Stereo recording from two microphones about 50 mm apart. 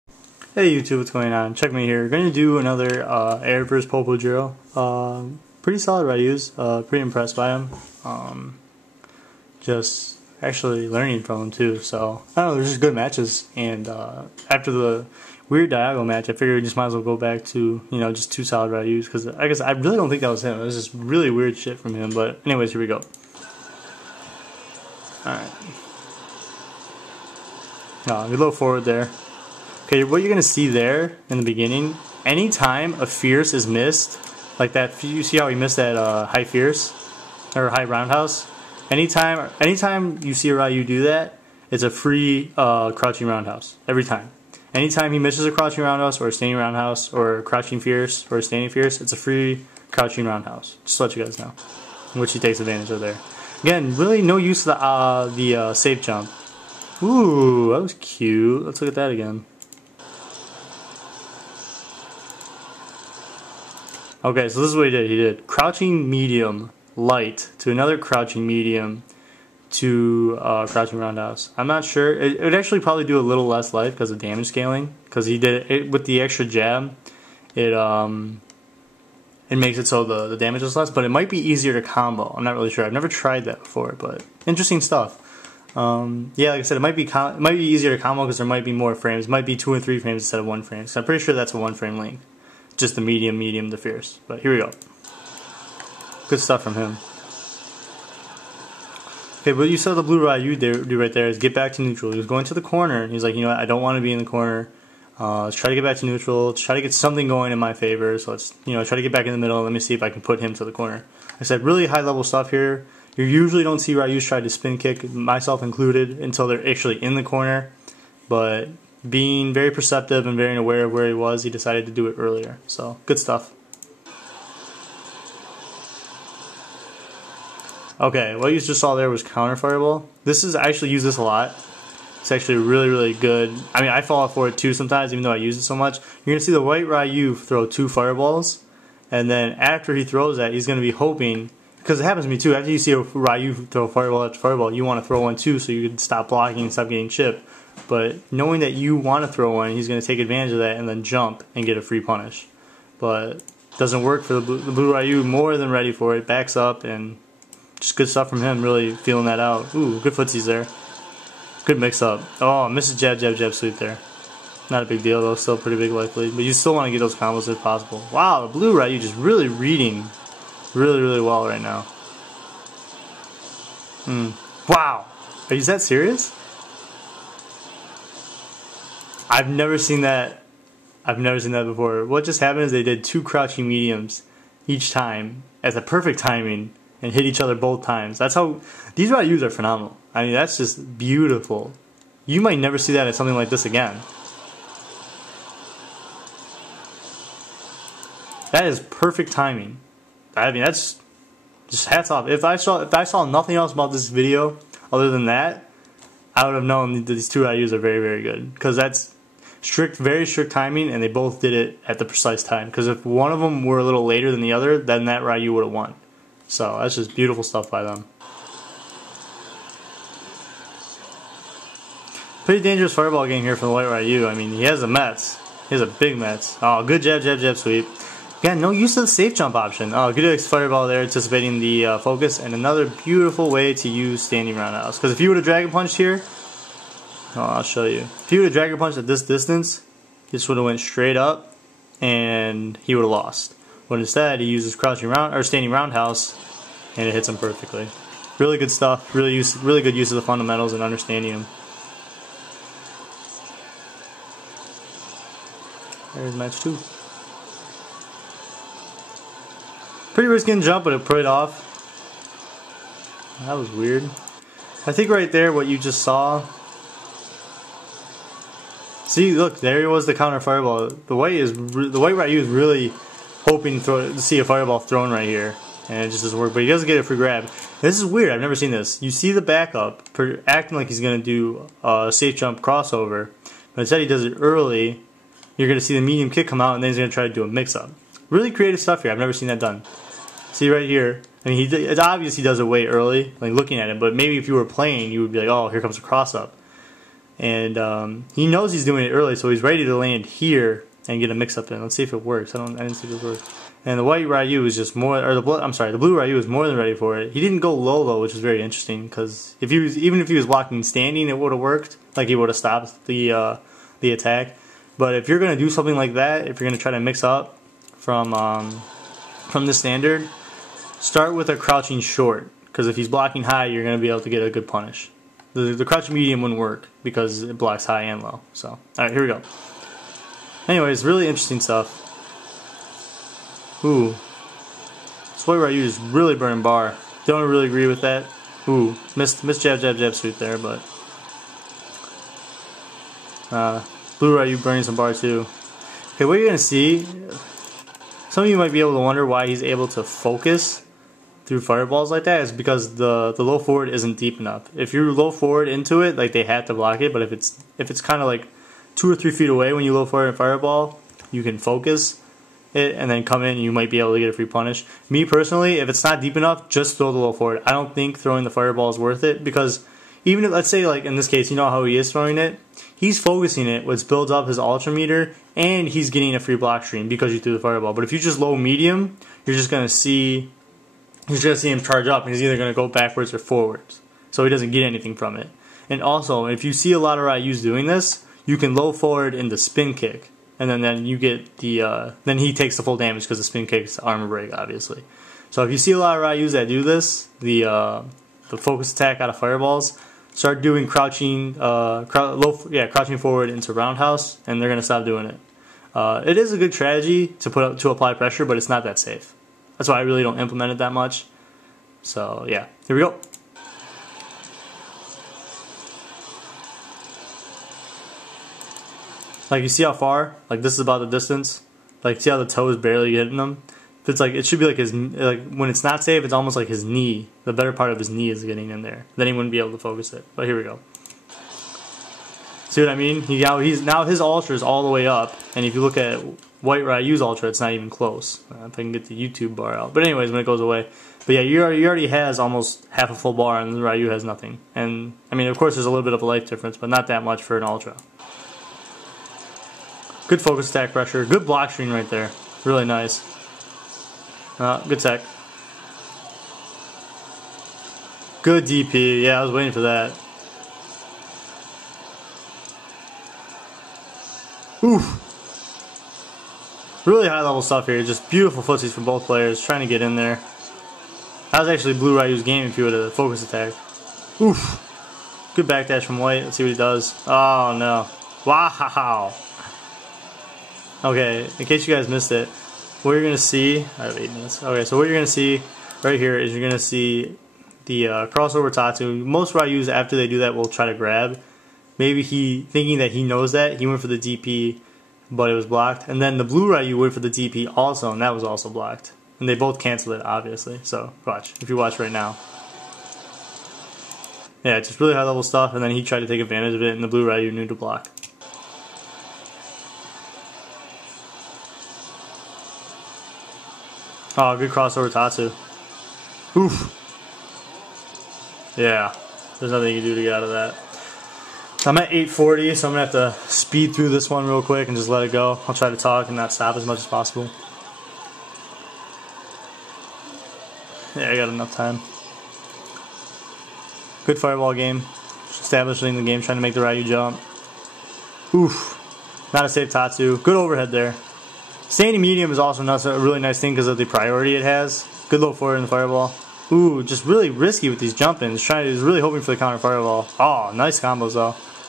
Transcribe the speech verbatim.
Hey YouTube, what's going on? Check me here. Going to do another uh, Airburst Popo drill. Uh, pretty solid Ryus. Uh, pretty impressed by him. Um, just actually learning from him too. So I don't know, they're just good matches. And uh, after the weird Dialga match, I figured we just might as well go back to you know just two solid Ryus, because I guess I really don't think that was him. It was just really weird shit from him. But anyways, here we go. All right. Oh, good low forward there. Okay, what you're going to see there in the beginning, anytime a Fierce is missed, like that, you see how he missed that uh, high Fierce, or high roundhouse? Anytime anytime you see a Ryu do that, it's a free uh, crouching roundhouse, every time. Anytime he misses a crouching roundhouse, or a standing roundhouse, or a crouching Fierce, or a standing Fierce, it's a free crouching roundhouse. Just to let you guys know, which he takes advantage of there. Again, really no use of the, uh, the uh, safe jump. Ooh, that was cute. Let's look at that again. Okay, so this is what he did. He did crouching medium light to another crouching medium to uh, crouching roundhouse. I'm not sure. It, it would actually probably do a little less life because of damage scaling. Because he did it, it with the extra jab. It um it makes it so the the damage is less, but it might be easier to combo. I'm not really sure. I've never tried that before, but interesting stuff. Um, yeah, like I said, it might be com it might be easier to combo because there might be more frames. It might be two and three frames instead of one frame. So I'm pretty sure that's a one frame link. Just the medium, medium, the Fierce. But here we go. Good stuff from him. Okay, what you saw the blue Ryu do right there is get back to neutral. He was going to the corner, and he's like, you know what, I don't want to be in the corner. Uh, let's try to get back to neutral. Let's try to get something going in my favor. So let's, you know, try to get back in the middle. Let me see if I can put him to the corner. Like I said, really high level stuff here. You usually don't see Ryus try to spin kick, myself included, until they're actually in the corner. But being very perceptive and very aware of where he was, he decided to do it earlier. So, good stuff. Okay, what you just saw there was counter fireball. This is, I actually use this a lot. It's actually really, really good. I mean, I fall for it too sometimes, even though I use it so much. You're going to see the white Ryu throw two fireballs, and then after he throws that, he's going to be hoping, because it happens to me too, after you see a Ryu throw fireball after fireball, you want to throw one too so you can stop blocking and stop getting chipped. But knowing that you want to throw one, he's going to take advantage of that and then jump and get a free punish. But it doesn't work for the blue, the blue Ryu. More than ready for it. Backs up, and just good stuff from him. Really feeling that out. Ooh, good footsies there. Good mix up. Oh, misses jab, jab, jab, sweep there. Not a big deal though. Still pretty big life lead. But you still want to get those combos if possible. Wow, the blue Ryu just really reading really, really well right now. Hmm. Wow. Is that serious? I've never seen that. I've never seen that before. What just happened is they did two crouching mediums each time at the perfect timing and hit each other both times. That's how these Ryus are phenomenal. I mean, that's just beautiful. You might never see that at something like this again. That is perfect timing. I mean, that's just hats off. If I saw if I saw nothing else about this video other than that, I would have known that these two Ryus are very, very good, because that's strict, very strict timing, and they both did it at the precise time. Because if one of them were a little later than the other, then that Ryu would have won. So that's just beautiful stuff by them. Pretty dangerous fireball game here from the white Ryu. I mean, he has a Mets. He has a big Mets. Oh, good jab, jab, jab, sweep. Again, no use of the safe jump option. Oh, good fireball there, anticipating the uh, focus, and another beautiful way to use standing roundhouse. Because if you would have dragon punched here, oh, I'll show you. If you would have dragon punched at this distance, this would have went straight up, and he would have lost. But instead, he uses crouching round or standing roundhouse, and it hits him perfectly. Really good stuff. Really use, really good use of the fundamentals and understanding them. There's match two. Pretty risky jump, but it put it off. That was weird. I think right there, what you just saw. See, look, there was the counter fireball. The white is the white Ryu is really hoping to, throw, to see a fireball thrown right here, and it just doesn't work. But he doesn't get it for grab. This is weird. I've never seen this. You see the backup acting like he's gonna do a safe jump crossover, but instead he does it early. You're going to see the medium kick come out, and then he's going to try to do a mix-up. Really creative stuff here. I've never seen that done. See right here. I mean, he, it's obvious he does it way early, like looking at it, but maybe if you were playing, you would be like, oh, here comes a cross-up. And um, he knows he's doing it early, so he's ready to land here and get a mix-up in. Let's see if it works. I don't. I didn't see if it works. And the white Ryu is just more, or the I'm sorry, the blue Ryu is more than ready for it. He didn't go low low, which is very interesting, because if he was, even if he was blocking standing, it would have worked. Like he would have stopped the uh, the attack. But if you're gonna do something like that, if you're gonna try to mix up from um, from the standard, start with a crouching short, because if he's blocking high, you're gonna be able to get a good punish. The, the crouching medium wouldn't work because it blocks high and low. So, all right, here we go. Anyways, really interesting stuff. Ooh. This white Ryu is really burning bar. Don't really agree with that. Ooh. Missed, missed jab, jab, jab sweep there, but... Uh, blue Ryu burning some bar too. Okay, what you're going to see... Some of you might be able to wonder why he's able to focus through fireballs like that. Is because the, the low forward isn't deep enough. If you low forward into it, like they have to block it, but if it's if it's kind of like two or three feet away when you low forward a fireball, you can focus it and then come in and you might be able to get a free punish. Me personally, if it's not deep enough, just throw the low forward. I don't think throwing the fireball is worth it, because even if, let's say like in this case, you know how he is throwing it, he's focusing it, which builds up his ultra meter, and he's getting a free block stream because you threw the fireball. But if you just low medium, you're just going to see you're just going to see him charge up, and he's either going to go backwards or forwards, so he doesn't get anything from it. And also, if you see a lot of Ryus doing this, you can low forward into spin kick. And then, then you get the, uh, then he takes the full damage because the spin kick's armor break, obviously. So if you see a lot of Ryus that do this, the uh, the focus attack out of fireballs, start doing crouching, uh, crou low, yeah, crouching forward into roundhouse, and they're gonna stop doing it. Uh, it is a good strategy to put up, to apply pressure, but it's not that safe. That's why I really don't implement it that much. So yeah, here we go. Like, you see how far? Like, this is about the distance. Like, see how the toe is barely hitting him? It's like, it should be like his, like, when it's not safe, it's almost like his knee. The better part of his knee is getting in there. Then he wouldn't be able to focus it. But here we go. See what I mean? He, now, he's, now his ultra is all the way up. And if you look at white Ryu's ultra, it's not even close. Uh, if I can get the YouTube bar out. But anyways, when it goes away. But yeah, you already, you already has almost half a full bar, and Ryu has nothing. And, I mean, of course, there's a little bit of a life difference, but not that much for an ultra. Good focus attack pressure. Good block stream right there. Really nice. Uh, good tech. Good D P. Yeah, I was waiting for that. Oof. Really high level stuff here. Just beautiful footsies from both players. Trying to get in there. That was actually blue Ryu's game if you would have focus attack. Oof. Good backdash from white. Let's see what he does. Oh no. Wow. Okay, in case you guys missed it, what you're going to see, I have eight minutes. Okay, so what you're going to see right here is you're going to see the uh, crossover Tatsu. Most Ryus, after they do that, will try to grab. Maybe he, thinking that he knows that, he went for the D P, but it was blocked. And then the blue Ryu went for the D P also, and that was also blocked. And they both canceled it, obviously. So, watch, if you watch right now. Yeah, just really high level stuff, and then he tried to take advantage of it, and the blue Ryu knew to block. Oh, good crossover Tatsu. Oof. Yeah. There's nothing you can do to get out of that. I'm at eight forty, so I'm going to have to speed through this one real quick and just let it go. I'll try to talk and not stop as much as possible. Yeah, I got enough time. Good fireball game. Establishing the game, trying to make the Ryu jump. Oof. Not a safe Tatsu. Good overhead there. Standing medium is also a really nice thing because of the priority it has. Good low forward in the fireball. Ooh, just really risky with these jump ins. Trying to, really hoping for the counter fireball. Oh, nice combos though.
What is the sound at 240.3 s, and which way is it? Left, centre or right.
Speech, right.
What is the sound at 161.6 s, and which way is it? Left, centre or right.
Speech, right.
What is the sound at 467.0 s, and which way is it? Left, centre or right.
Speech, right.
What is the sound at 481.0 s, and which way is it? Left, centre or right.
Speech, right.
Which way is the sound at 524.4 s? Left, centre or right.
Right.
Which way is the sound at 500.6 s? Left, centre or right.
Right.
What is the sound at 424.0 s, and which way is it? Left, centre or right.
Speech, right.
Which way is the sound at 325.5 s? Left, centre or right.
Right.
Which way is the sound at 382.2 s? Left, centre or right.
Centre.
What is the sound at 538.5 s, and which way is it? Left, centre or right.
A man's voice, right.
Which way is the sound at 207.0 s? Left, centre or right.
Right.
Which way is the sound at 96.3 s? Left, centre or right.
Right.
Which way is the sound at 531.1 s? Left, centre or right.
Right.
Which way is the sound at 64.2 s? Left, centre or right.
Right.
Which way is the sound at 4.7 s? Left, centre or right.
Right.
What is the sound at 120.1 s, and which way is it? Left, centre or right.
A man's voice, right.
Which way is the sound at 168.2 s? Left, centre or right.
Right.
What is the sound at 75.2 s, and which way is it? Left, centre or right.
Speech, right.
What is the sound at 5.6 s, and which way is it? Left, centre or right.
Speech, right.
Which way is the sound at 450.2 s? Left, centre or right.
Right.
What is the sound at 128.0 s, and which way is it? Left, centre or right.
A man's voice, right.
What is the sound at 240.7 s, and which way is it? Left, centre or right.
Speech, centre.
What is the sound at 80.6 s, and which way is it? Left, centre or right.
Speech, right.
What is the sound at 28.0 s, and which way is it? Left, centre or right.
Speech, right.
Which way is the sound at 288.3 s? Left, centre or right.
Right.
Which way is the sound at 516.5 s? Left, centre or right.
Right.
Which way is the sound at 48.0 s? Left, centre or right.
Right.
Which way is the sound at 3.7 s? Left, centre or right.
Right.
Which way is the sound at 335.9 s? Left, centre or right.
Right.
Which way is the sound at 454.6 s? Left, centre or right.
Right.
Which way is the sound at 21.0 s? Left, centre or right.
Right.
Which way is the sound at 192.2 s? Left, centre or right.
Right.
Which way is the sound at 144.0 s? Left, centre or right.
Right.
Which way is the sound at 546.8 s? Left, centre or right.
Right.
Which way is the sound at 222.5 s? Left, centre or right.
Right.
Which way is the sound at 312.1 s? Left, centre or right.
Right.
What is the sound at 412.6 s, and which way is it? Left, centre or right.
Computer keyboard, right.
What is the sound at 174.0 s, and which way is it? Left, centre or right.
Speech, right.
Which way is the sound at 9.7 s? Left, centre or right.
Right.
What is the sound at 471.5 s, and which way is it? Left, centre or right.
Speech, right.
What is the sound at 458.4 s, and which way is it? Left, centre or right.
Speech, right.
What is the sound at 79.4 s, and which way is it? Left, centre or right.
A man's voice, right.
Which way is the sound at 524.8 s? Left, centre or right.
Right.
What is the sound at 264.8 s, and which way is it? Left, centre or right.
Speech, right.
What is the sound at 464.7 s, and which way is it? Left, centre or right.
Speech, right.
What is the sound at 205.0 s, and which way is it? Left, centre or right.
Speech, right.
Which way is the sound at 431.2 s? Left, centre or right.
Right.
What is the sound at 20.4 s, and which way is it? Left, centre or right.
Speech, centre.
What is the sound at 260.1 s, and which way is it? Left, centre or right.
Speech, right.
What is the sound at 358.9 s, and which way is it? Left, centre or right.
Speech, right.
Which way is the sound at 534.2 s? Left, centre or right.
Right.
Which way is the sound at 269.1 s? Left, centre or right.
Right.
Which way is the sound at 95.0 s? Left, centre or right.
Right.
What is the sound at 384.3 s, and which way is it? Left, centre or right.
Speech, right.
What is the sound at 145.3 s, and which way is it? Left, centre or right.
Speech, right.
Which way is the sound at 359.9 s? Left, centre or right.
Right.